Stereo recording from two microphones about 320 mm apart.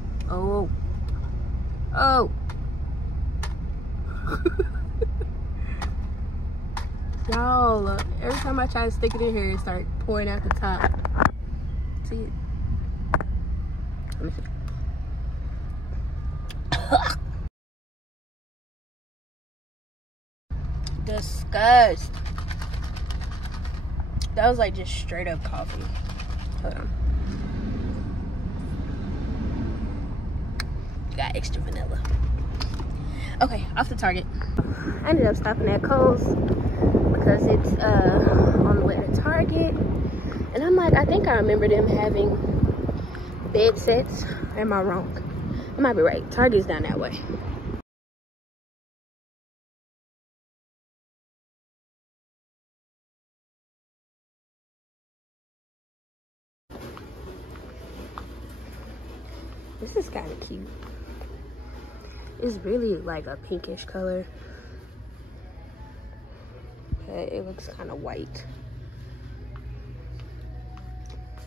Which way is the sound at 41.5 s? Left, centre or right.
Right.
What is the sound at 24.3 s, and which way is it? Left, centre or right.
Speech, centre.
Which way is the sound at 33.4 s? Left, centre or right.
Centre.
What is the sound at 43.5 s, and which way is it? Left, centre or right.
Speech, centre.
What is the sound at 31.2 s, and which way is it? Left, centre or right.
Speech, centre.